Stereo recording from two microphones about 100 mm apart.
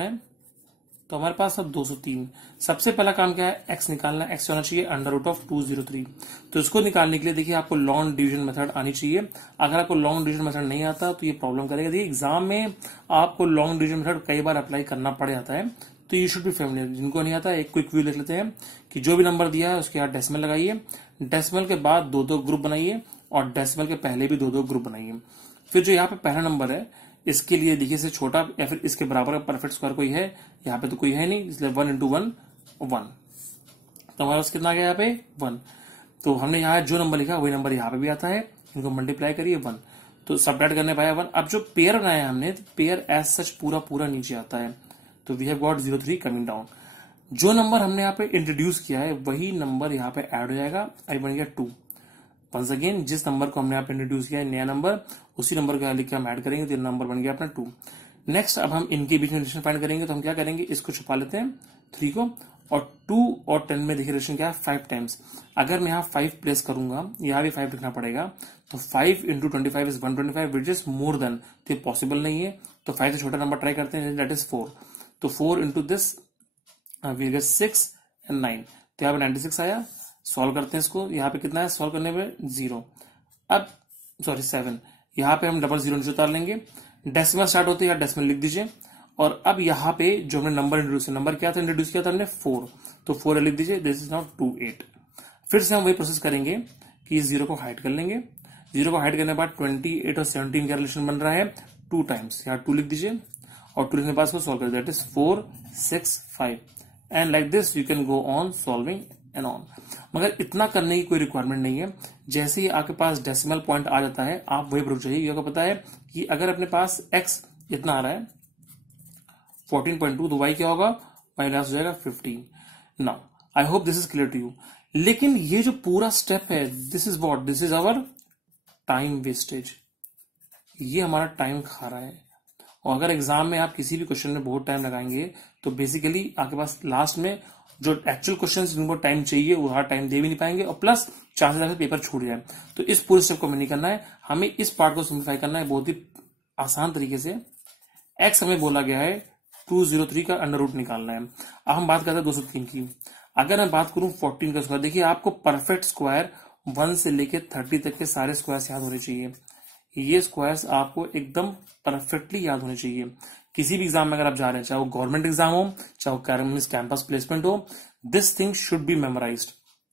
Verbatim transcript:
है तो हमारे पास अब दो सौ तीन। सबसे पहला काम क्या है, एक्स निकालना। एक्स होना चाहिए under root of to zero three. तो इसको निकालने के लिए देखिए आपको लॉन्ग डिवीजन मेथड आनी चाहिए। अगर आपको लॉन्ग डिवीजन मेथड नहीं आता तो ये प्रॉब्लम करेगा। देखिए एग्जाम में आपको लॉन्ग डिवीजन मेथड कई बार अप्लाई करना पड़ जाता है, तो यू शुड बी फेमिलियर। जिनको नहीं आता एक क्विक व्यू लिख लेते हैं कि जो भी नंबर दिया है उसके यहाँ डेसिमल लगाइए, डेसिमल के बाद दो दो ग्रुप बनाइए और डेसिमल के पहले भी दो दो ग्रुप बनाइए। फिर जो यहाँ पे पहला नंबर है इसके लिए देखिए से छोटा या फिर इसके बराबर का परफेक्ट स्क्वायर कोई है, यहाँ पे तो कोई है नहीं, इसलिए वन इंटू वन वन। तो हमारे पास कितना आ गया यहाँ पे वन। तो हमने यहाँ जो नंबर लिखा वही नंबर यहाँ पे भी आता है, इनको मल्टीप्लाई करिए वन, तो सबट्रैक्ट करने पाया वन। अब जो पेयर बनाया हमने, पेयर एज सच पूरा पूरा नीचे आता है, तो we have got zero three coming down. जो नंबर हमने यहाँ पे इंट्रोड्यूस किया है वही नंबर यहाँ पे ऐड हो जाएगा, आई बन गया टू। वंस अगेन जिस नंबर को हमने यहाँ पे इंट्रोड्यूस किया है नया नंबर, उसी नंबर को लिख के हम ऐड करेंगे तो नंबर बन गया अपना टू। नेक्स्ट अब हम इनके बीच में रिलेशन फाइंड करेंगे, तो हम क्या करेंगे, इसको छुपा लेते हैं थ्री को, और टू और टेन में देखिए रिलेशन क्या है फाइव टाइम्स। अगर मैं यहाँ फाइव प्लेस करूंगा, यहाँ भी फाइव लिखना पड़ेगा, तो five into twenty five is one twenty five which is more than, तो ये पॉसिबल नहीं है। तो फाइव से छोटा नंबर ट्राई करते हैं, दैट इज फोर। तो four into this we get six and nine, तो यहाँ पे नाइन्टी सिक्स आया। सॉल्व करते हैं इसको, यहाँ पे कितना है सॉल्व करने में जीरो, अब सॉरी सेवन, यहाँ पे हम डबल जीरो नीचे उतार लेंगे। डेसिमल स्टार्ट होते हैं, डेसिमल लिख दीजिए। और अब यहाँ पे जो हमने नंबर इंट्रोड्यूस किया, नंबर क्या था इंट्रोड्यूस किया था हमने फोर, तो फोर लिख दीजिए, this is not to eight. फिर से हम वही प्रोसेस करेंगे कि इस जीरो को हाइड कर लेंगे। जीरो को हाइड करने के बाद ट्वेंटी एट और सेवनटीन का रिलेशन बन रहा है टू टाइम्स, यहाँ टू लिख दीजिए और टू लिखने के बाद इसको सॉल्व कर that is four six five, and like this you can go on solving and on. मगर इतना करने की कोई रिक्वायरमेंट नहीं है। जैसे ही आपके पास डेसिमल पॉइंट आ जाता है आप वही प्रूफ चाहिए। आपको पता है कि अगर अपने पास x इतना आ रहा है फोर्टीन पॉइंट टू, तो y क्या होगा, माइनस हो जाएगा fifteen. Now I hope this is clear to you. लेकिन ये जो पूरा स्टेप है, this is what, this is our time wastage. ये हमारा टाइम खा रहा है। और अगर एग्जाम में आप किसी भी क्वेश्चन में बहुत टाइम लगाएंगे तो बेसिकली आपके पास लास्ट में जो एक्चुअल क्वेश्चन जिनको टाइम चाहिए वो हर टाइम दे भी नहीं पाएंगे, और प्लस चांसेस है पेपर छूट जाए। तो इस पूरे स्टेप को हमें नहीं करना है, हमें इस पार्ट को सिंप्लीफाई करना है बहुत ही आसान तरीके से। एक्स हमें बोला गया है टू जीरो थ्री का अंडर रूट निकालना है। अब हम बात करते हैं दो सौ तीन की। अगर मैं बात करूं फोर्टीन का स्क्वायर, देखिए आपको परफेक्ट स्क्वायर वन से लेकर थर्टी तक के सारे स्क्वायर्स याद होने चाहिए। ये स्क्वायर्स आपको एकदम परफेक्टली याद होने चाहिए। किसी भी एग्जाम में अगर आप जा रहे हैं, चाहे वो गवर्नमेंट एग्जाम हो, चाहे वो कैंपस प्लेसमेंट हो, this thing should be memorised.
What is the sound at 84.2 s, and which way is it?
Speech, 35° right (ahead or behind).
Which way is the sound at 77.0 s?
35° right (ahead or behind).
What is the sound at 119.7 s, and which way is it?
Speech, 35° right (ahead or behind).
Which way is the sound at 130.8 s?
35° right (ahead or behind).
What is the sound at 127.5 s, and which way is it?
Speech, 35° right (ahead or behind).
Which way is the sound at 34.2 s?
40° right (ahead or behind).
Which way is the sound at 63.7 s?
30° right (ahead or behind).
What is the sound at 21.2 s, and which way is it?
Speech, 40° right (ahead or behind).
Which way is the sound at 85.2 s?
35° right (ahead or behind).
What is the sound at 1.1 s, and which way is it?
Speech, 45° right (ahead or behind).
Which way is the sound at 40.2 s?
40° right (ahead or behind).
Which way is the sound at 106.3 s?
30° right (ahead or behind).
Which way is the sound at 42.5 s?
35° right (ahead or behind).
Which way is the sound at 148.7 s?
35° right (ahead or behind).